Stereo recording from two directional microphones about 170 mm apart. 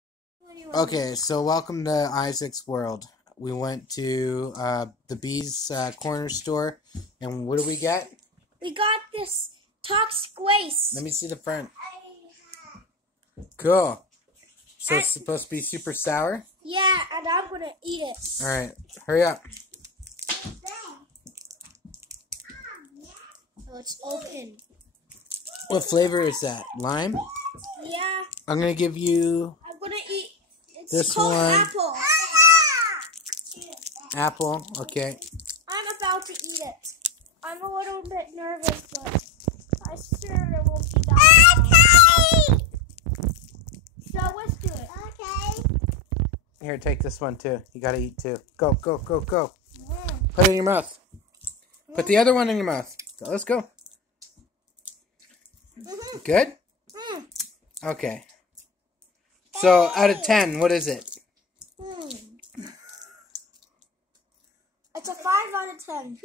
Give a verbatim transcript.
Okay, so welcome to Isaac's World. We went to uh, the Bees uh, corner store, and what do we get? We got this toxic waste. Let me see the front. Cool. So and it's supposed to be super sour? Yeah, and I'm going to eat it. Alright, hurry up. Oh, it's open. What flavor is that? Lime? Yeah. I'm going to give you... I'm going to eat... It's this called one. Apple. Apple, okay. I'm about to eat it. I'm a little bit nervous, but I sure it won't be that bad. So let's do it. Okay. Here, take this one too. You gotta eat too. Go, go, go, go. Mm. Put it in your mouth. Mm. Put the other one in your mouth. So let's go. Mm-hmm. Good? Mm. Okay. So, out of ten, what is it? Hmm. It's a five out of ten.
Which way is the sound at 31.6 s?
35° right (ahead or behind).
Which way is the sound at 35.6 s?
25° right (ahead or behind).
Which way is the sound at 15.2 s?
10° left (ahead or behind).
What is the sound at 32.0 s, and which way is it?
Children playing, 20° right (ahead or behind).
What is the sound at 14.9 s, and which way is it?
Speech, 10° right (ahead or behind).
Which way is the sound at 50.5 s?
15° right (ahead or behind).